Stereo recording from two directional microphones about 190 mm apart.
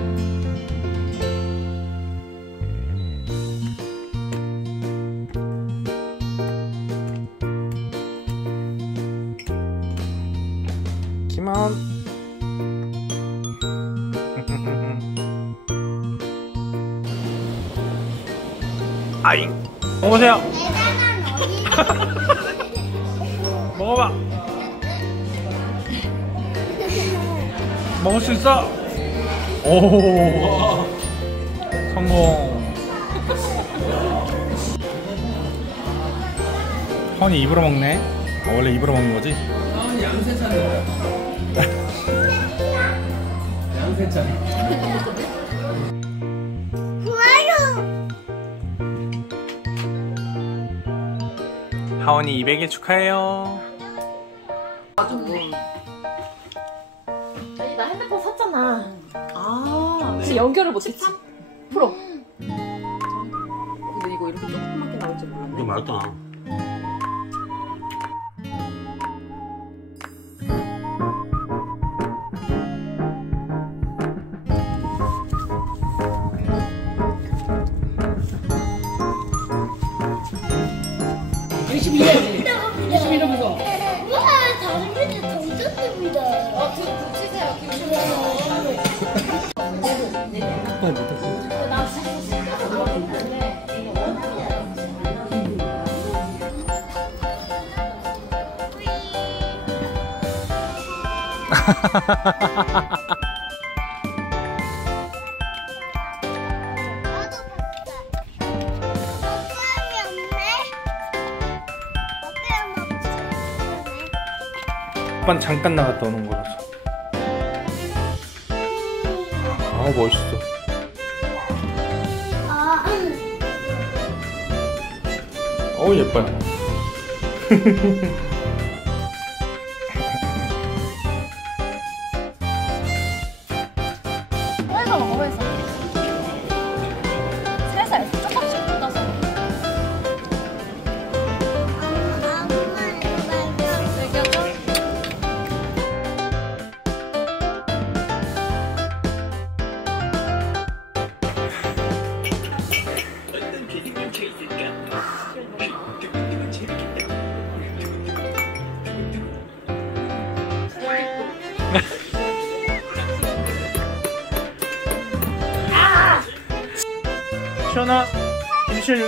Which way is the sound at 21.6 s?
5° right (ahead or behind).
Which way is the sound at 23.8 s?
5° right (ahead or behind).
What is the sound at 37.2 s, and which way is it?
Speech, 40° left (ahead or behind).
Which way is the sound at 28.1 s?
10° right (ahead or behind).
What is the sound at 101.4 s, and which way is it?
Music, 20° left (ahead or behind).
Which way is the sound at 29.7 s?
10° right (ahead or behind).